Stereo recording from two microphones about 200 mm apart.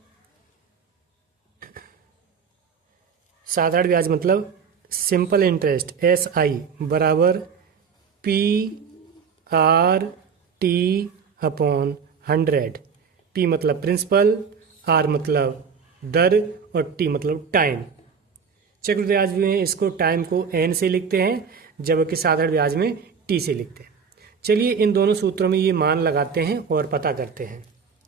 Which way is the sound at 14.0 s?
50° right (ahead or behind).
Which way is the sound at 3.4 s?
45° right (ahead or behind).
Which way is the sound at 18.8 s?
50° right (ahead or behind).